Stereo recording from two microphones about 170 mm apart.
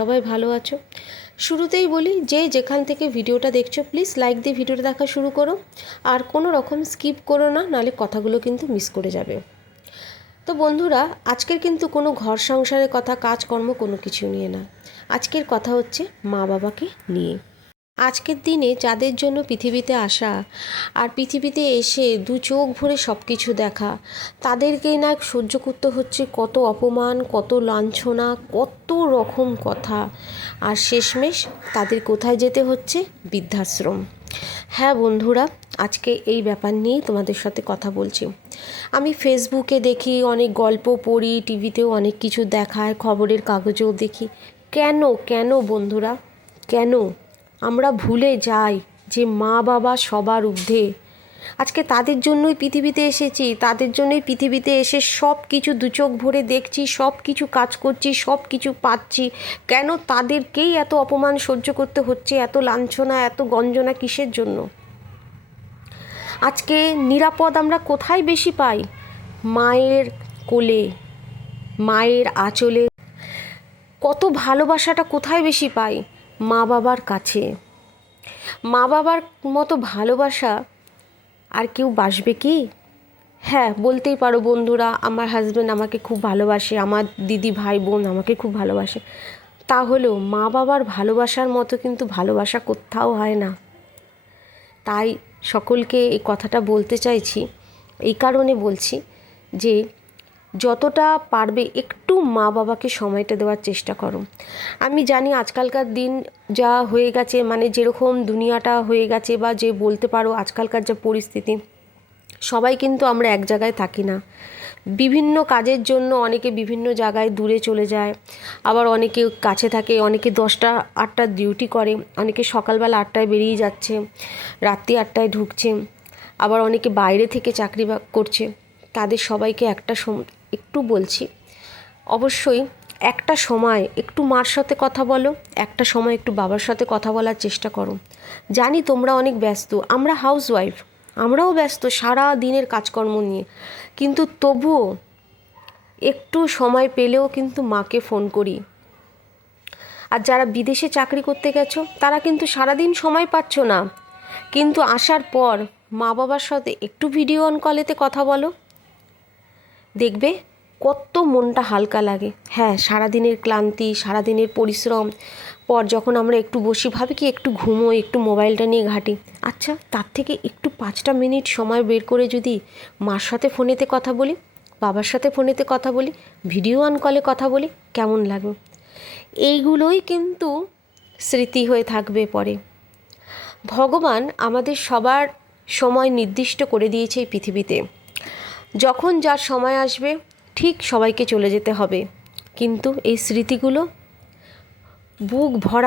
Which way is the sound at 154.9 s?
20° left (ahead or behind).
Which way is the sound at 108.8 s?
10° left (ahead or behind).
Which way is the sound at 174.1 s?
Centre (ahead or behind).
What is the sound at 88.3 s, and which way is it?
A woman's voice, 10° left (ahead or behind).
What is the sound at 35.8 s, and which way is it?
Speech, 10° left (ahead or behind).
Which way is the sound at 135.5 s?
25° left (ahead or behind).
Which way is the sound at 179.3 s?
25° left (ahead or behind).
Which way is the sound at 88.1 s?
25° left (ahead or behind).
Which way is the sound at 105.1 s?
20° left (ahead or behind).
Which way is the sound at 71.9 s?
10° left (ahead or behind).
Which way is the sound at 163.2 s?
10° left (ahead or behind).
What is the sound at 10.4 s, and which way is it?
A woman's voice, 20° left (ahead or behind).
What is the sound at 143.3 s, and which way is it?
A woman's voice, 10° left (ahead or behind).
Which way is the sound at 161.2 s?
15° right (ahead or behind).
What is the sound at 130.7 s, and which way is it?
Speech, centre (ahead or behind).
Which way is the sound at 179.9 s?
Centre (ahead or behind).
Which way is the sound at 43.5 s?
15° left (ahead or behind).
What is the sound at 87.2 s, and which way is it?
A woman's voice, 5° left (ahead or behind).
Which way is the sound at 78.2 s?
10° left (ahead or behind).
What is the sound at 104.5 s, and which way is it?
A woman's voice, 35° left (ahead or behind).